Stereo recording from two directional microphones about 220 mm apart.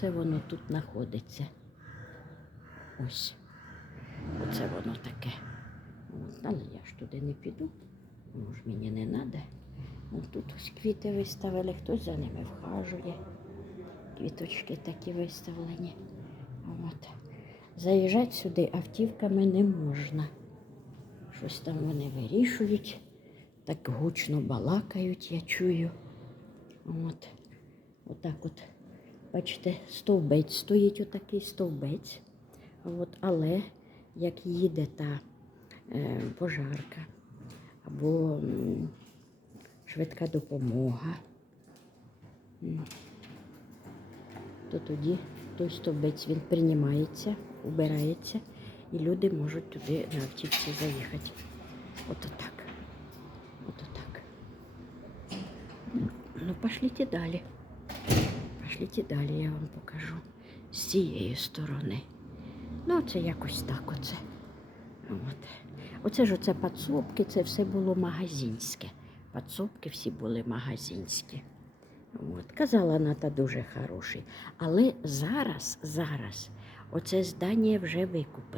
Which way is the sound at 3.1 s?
20° left (ahead or behind).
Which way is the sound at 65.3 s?
10° left (ahead or behind).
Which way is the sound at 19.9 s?
25° left (ahead or behind).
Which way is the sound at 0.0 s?
25° left (ahead or behind).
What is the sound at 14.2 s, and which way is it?
A woman's voice, 15° left (ahead or behind).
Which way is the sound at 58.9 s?
10° left (ahead or behind).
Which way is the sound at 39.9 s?
10° left (ahead or behind).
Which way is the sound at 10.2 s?
20° left (ahead or behind).